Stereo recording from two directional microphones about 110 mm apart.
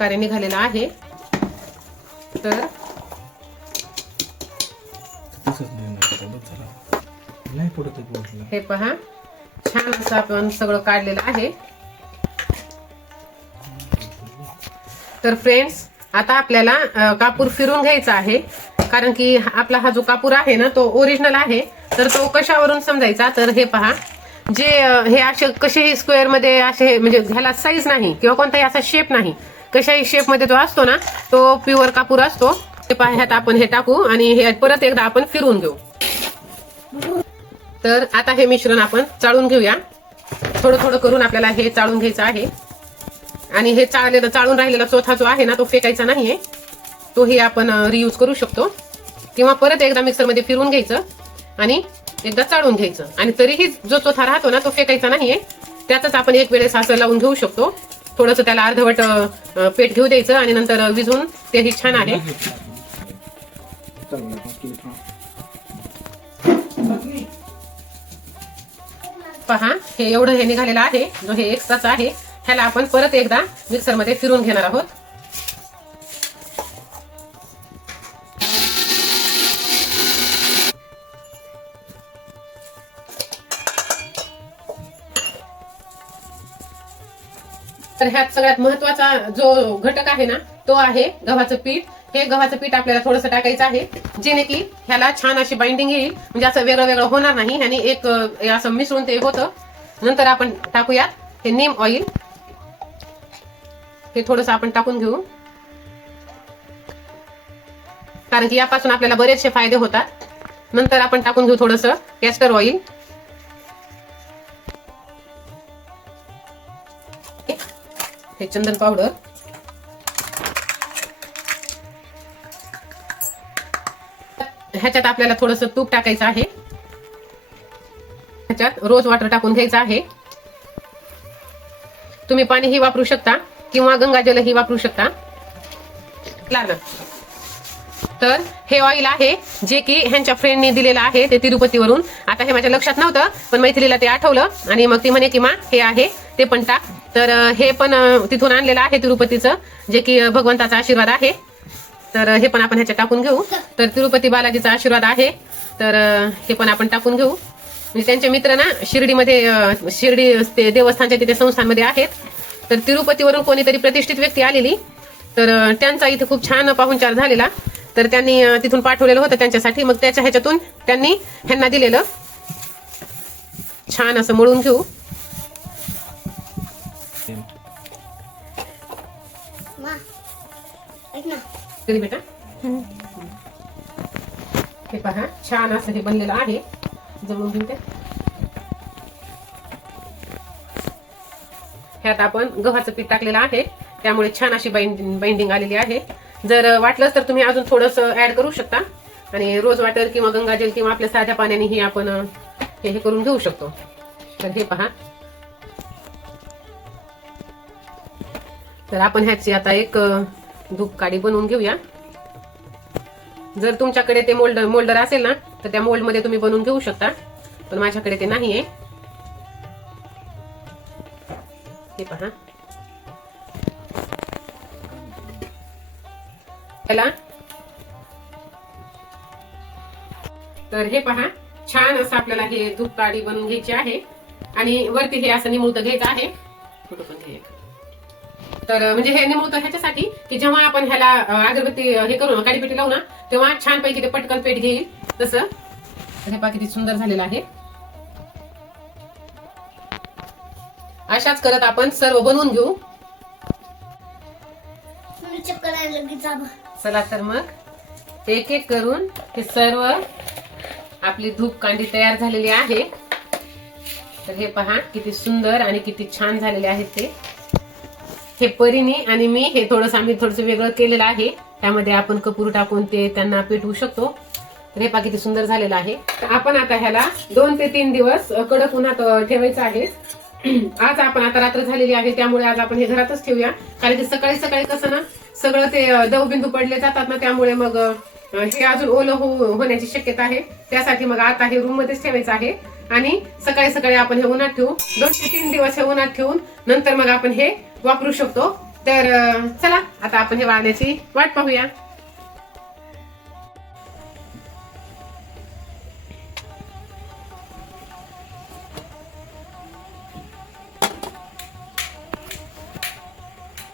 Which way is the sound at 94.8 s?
10° right (ahead or behind).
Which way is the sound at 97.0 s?
15° left (ahead or behind).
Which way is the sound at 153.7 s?
5° right (ahead or behind).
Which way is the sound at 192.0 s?
15° right (ahead or behind).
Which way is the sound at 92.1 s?
5° left (ahead or behind).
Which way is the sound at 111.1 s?
5° left (ahead or behind).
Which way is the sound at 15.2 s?
25° left (ahead or behind).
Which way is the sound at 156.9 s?
Centre (ahead or behind).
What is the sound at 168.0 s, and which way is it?
Speech, 5° right (ahead or behind).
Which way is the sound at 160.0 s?
Centre (ahead or behind).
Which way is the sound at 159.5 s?
20° right (ahead or behind).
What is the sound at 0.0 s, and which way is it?
A woman's voice, 5° left (ahead or behind).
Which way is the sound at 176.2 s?
5° left (ahead or behind).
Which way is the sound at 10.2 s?
30° right (ahead or behind).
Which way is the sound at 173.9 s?
Centre (ahead or behind).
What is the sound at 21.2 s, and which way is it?
Speech, 15° left (ahead or behind).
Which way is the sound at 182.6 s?
Centre (ahead or behind).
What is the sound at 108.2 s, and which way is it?
Speech, 15° left (ahead or behind).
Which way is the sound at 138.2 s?
5° left (ahead or behind).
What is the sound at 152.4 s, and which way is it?
A woman's voice, centre (ahead or behind).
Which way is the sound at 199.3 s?
20° right (ahead or behind).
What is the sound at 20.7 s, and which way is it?
Speech, 5° left (ahead or behind).